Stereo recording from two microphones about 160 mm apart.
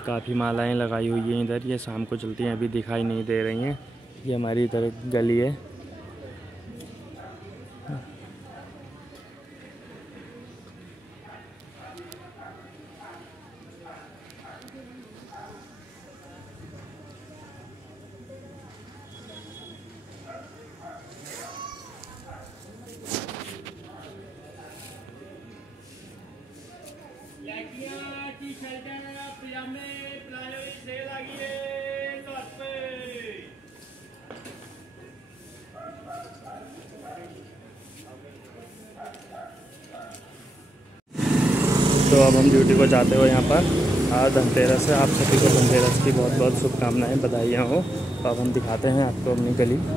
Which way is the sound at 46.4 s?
10° left (ahead or behind).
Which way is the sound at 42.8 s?
15° left (ahead or behind).